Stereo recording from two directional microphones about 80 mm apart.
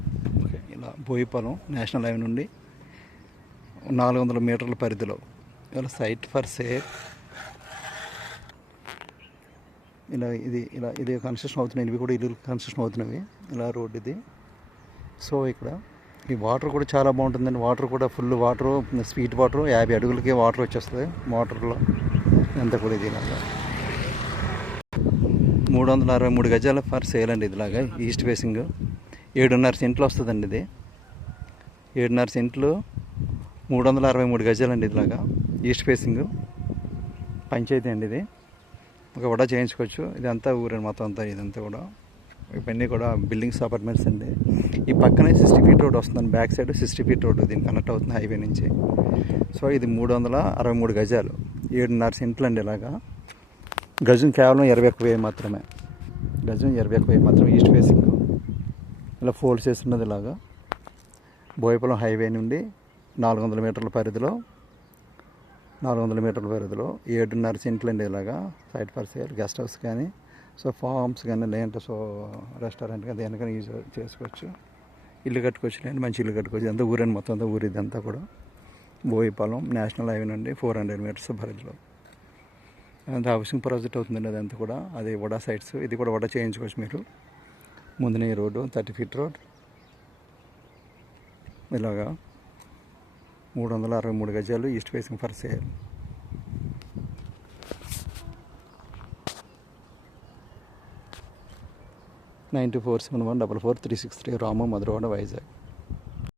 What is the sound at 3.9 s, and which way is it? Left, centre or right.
Speech, centre.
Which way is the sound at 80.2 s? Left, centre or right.
Centre.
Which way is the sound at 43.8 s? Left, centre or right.
Right.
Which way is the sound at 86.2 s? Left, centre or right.
Right.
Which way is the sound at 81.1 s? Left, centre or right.
Right.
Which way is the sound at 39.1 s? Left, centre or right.
Centre.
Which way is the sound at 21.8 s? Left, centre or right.
Centre.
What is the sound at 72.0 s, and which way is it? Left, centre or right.
Speech, centre.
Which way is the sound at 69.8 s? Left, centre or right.
Right.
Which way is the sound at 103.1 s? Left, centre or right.
Centre.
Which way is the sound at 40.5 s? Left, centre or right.
Centre.